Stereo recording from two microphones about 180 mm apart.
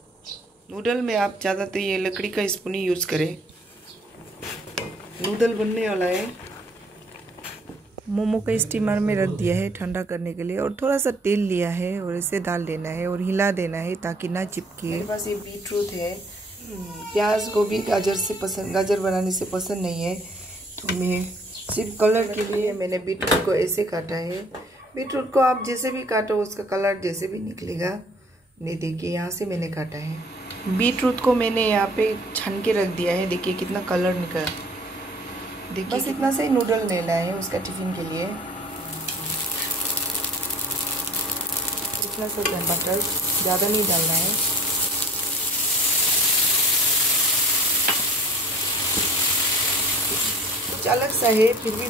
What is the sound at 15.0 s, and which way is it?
Speech, 20° left (ahead or behind).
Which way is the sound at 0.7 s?
Centre (ahead or behind).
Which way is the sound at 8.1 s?
Centre (ahead or behind).